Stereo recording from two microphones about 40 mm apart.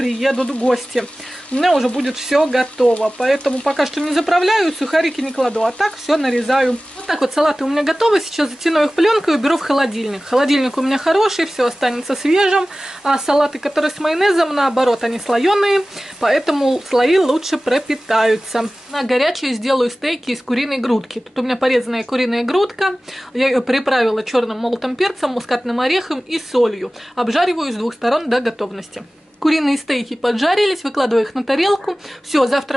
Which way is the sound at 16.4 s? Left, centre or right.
Centre.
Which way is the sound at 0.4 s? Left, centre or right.
Centre.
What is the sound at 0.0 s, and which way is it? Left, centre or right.
Speech, centre.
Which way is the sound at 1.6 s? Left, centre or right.
Centre.